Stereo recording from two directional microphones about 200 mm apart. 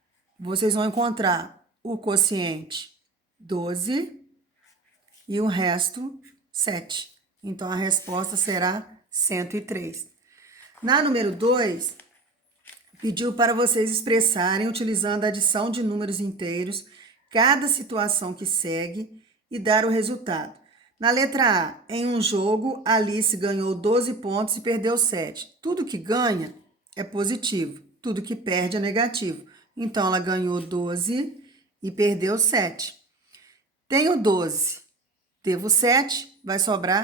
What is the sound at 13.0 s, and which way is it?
A woman's voice, 25° right (ahead or behind).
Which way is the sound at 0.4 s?
25° right (ahead or behind).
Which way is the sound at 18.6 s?
25° right (ahead or behind).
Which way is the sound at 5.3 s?
25° right (ahead or behind).